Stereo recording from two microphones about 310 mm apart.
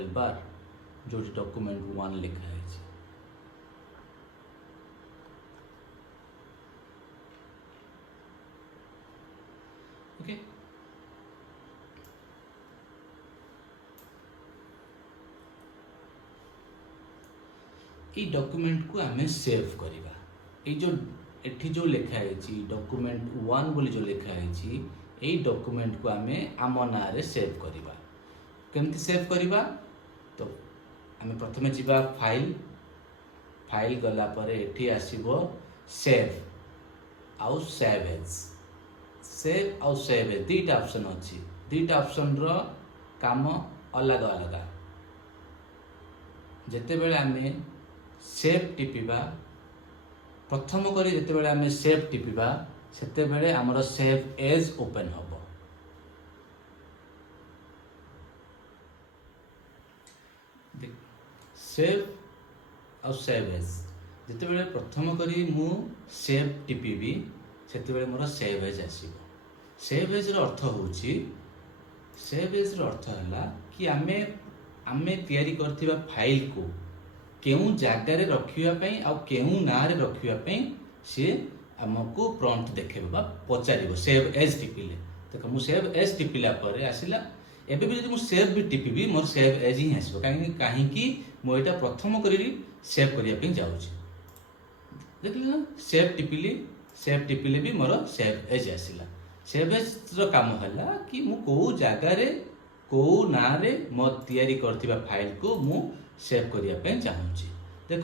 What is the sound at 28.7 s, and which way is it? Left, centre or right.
Speech, centre.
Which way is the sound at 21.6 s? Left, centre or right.
Centre.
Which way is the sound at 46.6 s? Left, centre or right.
Centre.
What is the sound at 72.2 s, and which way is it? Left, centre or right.
Speech, left.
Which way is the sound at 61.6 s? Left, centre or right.
Left.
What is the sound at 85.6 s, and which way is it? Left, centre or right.
Speech, left.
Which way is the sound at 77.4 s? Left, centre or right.
Left.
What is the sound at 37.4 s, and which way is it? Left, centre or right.
Speech, centre.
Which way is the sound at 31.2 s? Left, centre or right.
Centre.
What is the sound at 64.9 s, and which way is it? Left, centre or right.
Speech, left.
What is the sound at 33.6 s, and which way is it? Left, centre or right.
Speech, centre.